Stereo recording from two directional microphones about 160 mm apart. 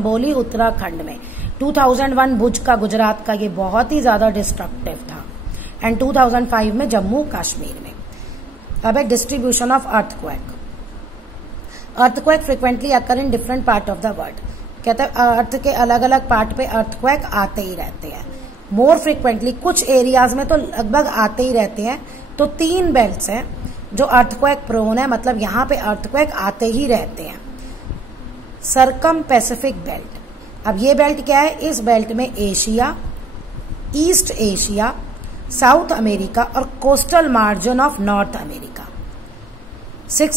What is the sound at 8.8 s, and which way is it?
A woman's voice, 15° right (ahead or behind).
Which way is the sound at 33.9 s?
15° right (ahead or behind).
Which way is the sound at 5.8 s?
10° right (ahead or behind).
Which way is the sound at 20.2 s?
10° right (ahead or behind).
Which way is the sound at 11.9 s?
15° right (ahead or behind).